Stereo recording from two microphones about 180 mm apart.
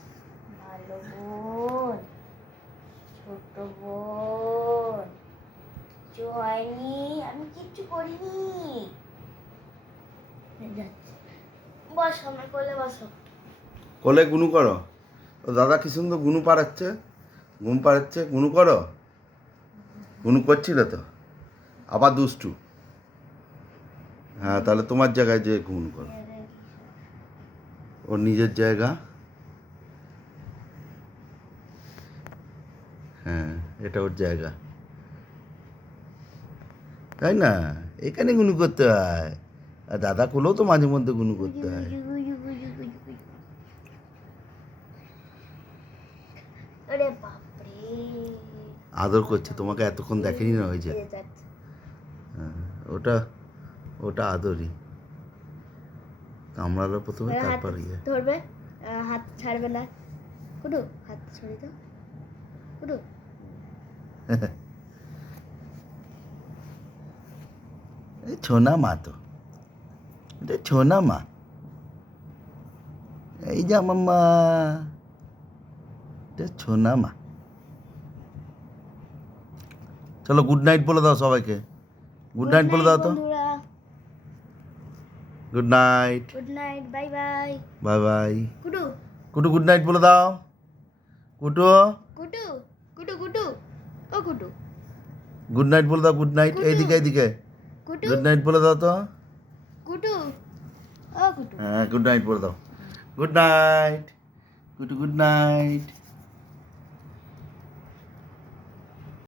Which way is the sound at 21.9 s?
10° right (ahead or behind).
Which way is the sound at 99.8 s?
60° left (ahead or behind).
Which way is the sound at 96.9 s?
20° right (ahead or behind).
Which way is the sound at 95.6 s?
10° right (ahead or behind).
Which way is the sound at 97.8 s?
50° left (ahead or behind).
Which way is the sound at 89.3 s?
15° right (ahead or behind).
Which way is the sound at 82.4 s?
5° right (ahead or behind).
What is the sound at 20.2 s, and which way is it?
Speech, 10° right (ahead or behind).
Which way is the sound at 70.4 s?
Centre (ahead or behind).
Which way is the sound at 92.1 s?
55° left (ahead or behind).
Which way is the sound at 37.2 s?
5° right (ahead or behind).